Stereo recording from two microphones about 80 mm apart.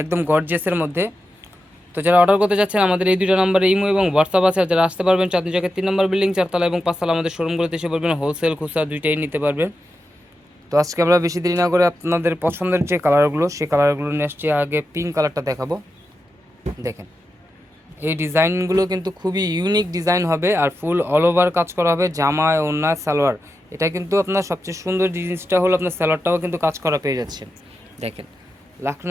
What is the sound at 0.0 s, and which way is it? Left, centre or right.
Speech, right.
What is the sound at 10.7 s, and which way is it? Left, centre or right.
Speech, right.